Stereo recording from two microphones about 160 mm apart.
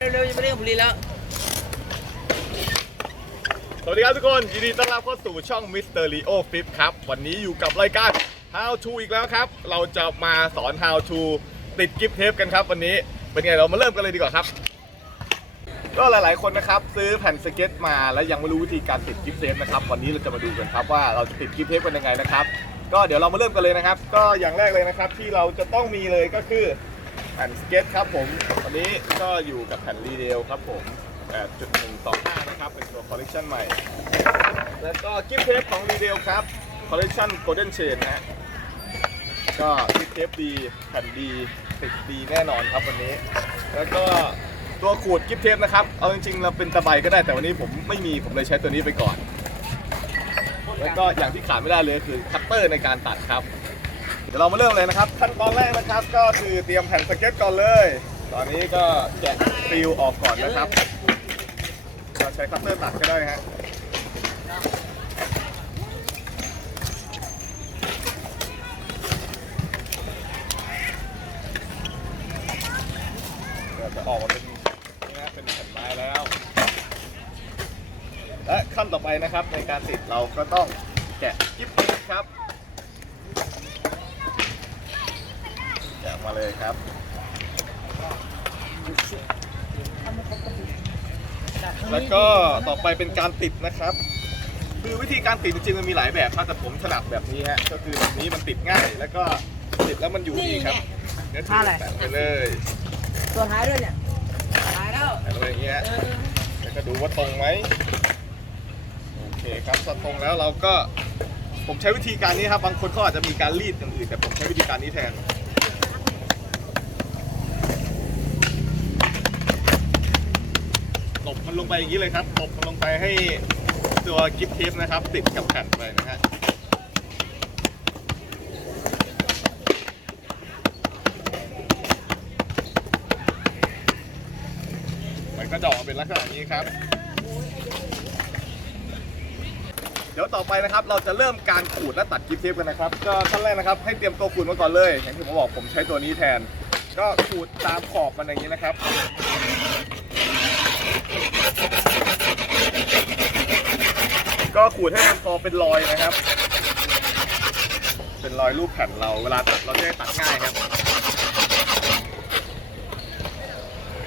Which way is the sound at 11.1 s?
Centre (ahead or behind).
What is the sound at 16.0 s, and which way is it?
Speech, 40° right (ahead or behind).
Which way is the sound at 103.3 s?
25° right (ahead or behind).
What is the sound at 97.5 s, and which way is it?
Speech, centre (ahead or behind).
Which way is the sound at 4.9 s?
10° right (ahead or behind).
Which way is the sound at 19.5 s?
40° right (ahead or behind).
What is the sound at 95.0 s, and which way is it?
Speech, 15° right (ahead or behind).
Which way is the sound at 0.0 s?
75° right (ahead or behind).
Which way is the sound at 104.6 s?
20° right (ahead or behind).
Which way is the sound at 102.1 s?
15° right (ahead or behind).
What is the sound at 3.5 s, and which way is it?
Speech, 5° right (ahead or behind).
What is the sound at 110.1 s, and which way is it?
Speech, 20° right (ahead or behind).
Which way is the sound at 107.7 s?
40° left (ahead or behind).